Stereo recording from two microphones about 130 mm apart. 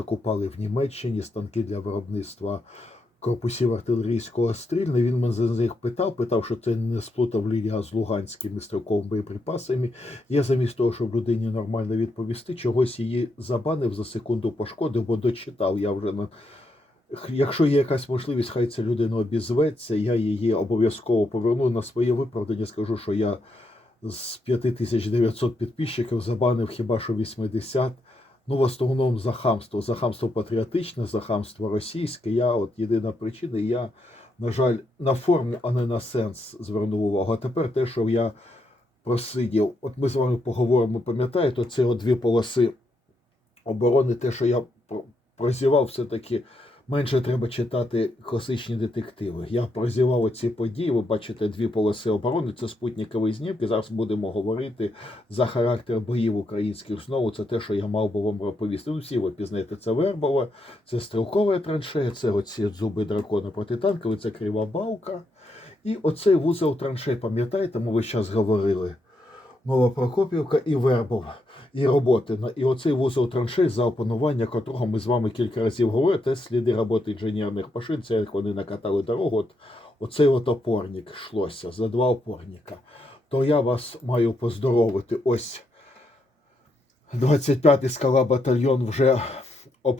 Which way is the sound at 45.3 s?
55° left (ahead or behind).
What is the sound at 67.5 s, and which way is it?
Speech, 50° left (ahead or behind).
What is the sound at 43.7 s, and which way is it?
Speech, 60° left (ahead or behind).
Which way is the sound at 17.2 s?
50° left (ahead or behind).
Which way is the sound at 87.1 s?
60° left (ahead or behind).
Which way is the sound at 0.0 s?
55° left (ahead or behind).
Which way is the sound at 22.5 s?
50° left (ahead or behind).